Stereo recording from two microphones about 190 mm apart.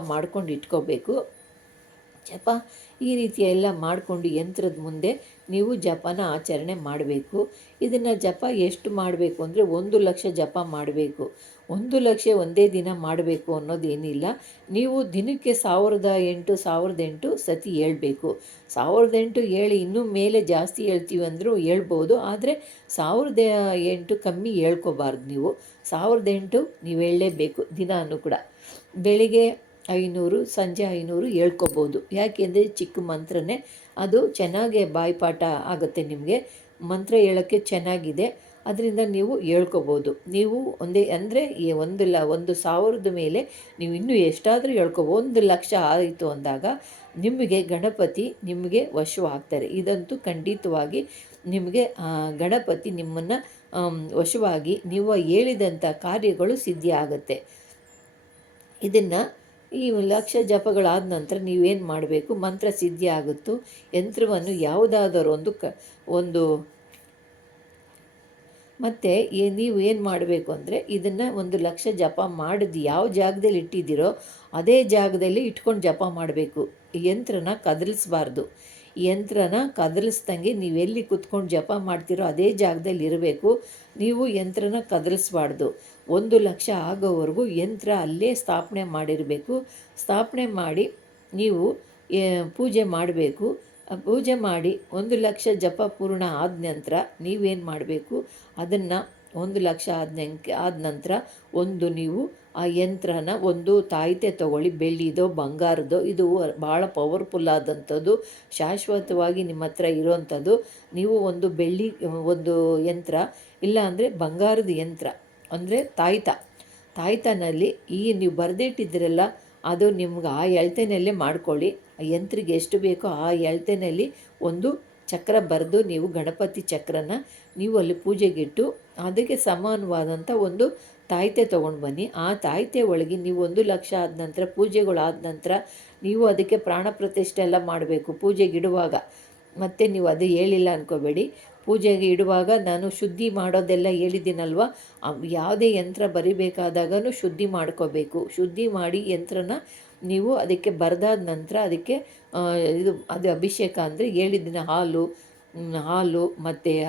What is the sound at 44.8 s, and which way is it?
A woman's voice, 30° left (ahead or behind).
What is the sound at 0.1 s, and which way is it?
A woman's voice, 30° left (ahead or behind).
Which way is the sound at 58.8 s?
30° left (ahead or behind).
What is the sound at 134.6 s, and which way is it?
Speech, 30° left (ahead or behind).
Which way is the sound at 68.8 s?
30° left (ahead or behind).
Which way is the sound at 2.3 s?
30° left (ahead or behind).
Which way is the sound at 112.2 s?
30° left (ahead or behind).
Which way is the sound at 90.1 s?
30° left (ahead or behind).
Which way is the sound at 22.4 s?
30° left (ahead or behind).